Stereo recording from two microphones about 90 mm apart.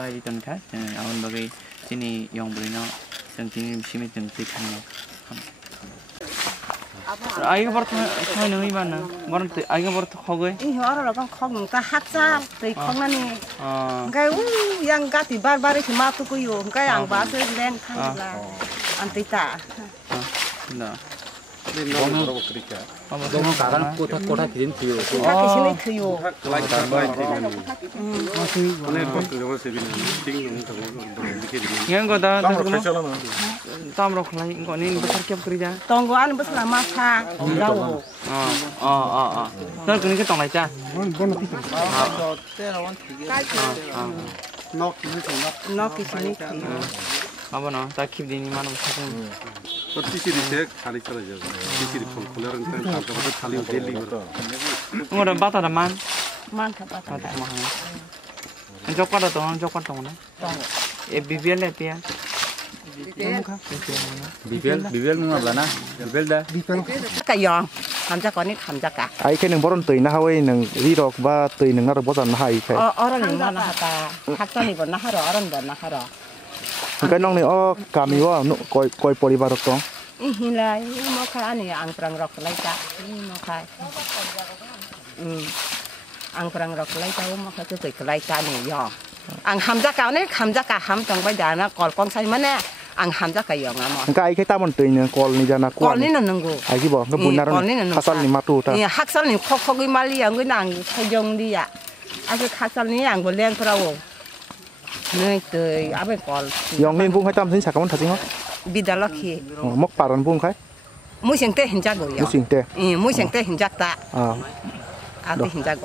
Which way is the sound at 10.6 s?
10° left (ahead or behind).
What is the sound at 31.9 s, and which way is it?
Speech, 20° right (ahead or behind).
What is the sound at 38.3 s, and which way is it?
Speech, 10° right (ahead or behind).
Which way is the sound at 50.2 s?
5° left (ahead or behind).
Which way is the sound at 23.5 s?
60° right (ahead or behind).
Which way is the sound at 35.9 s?
10° left (ahead or behind).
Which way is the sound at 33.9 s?
20° right (ahead or behind).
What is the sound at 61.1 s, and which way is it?
Speech, 25° right (ahead or behind).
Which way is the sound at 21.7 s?
10° left (ahead or behind).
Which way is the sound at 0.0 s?
5° left (ahead or behind).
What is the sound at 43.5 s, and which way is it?
Speech, 10° right (ahead or behind).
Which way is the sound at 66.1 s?
35° right (ahead or behind).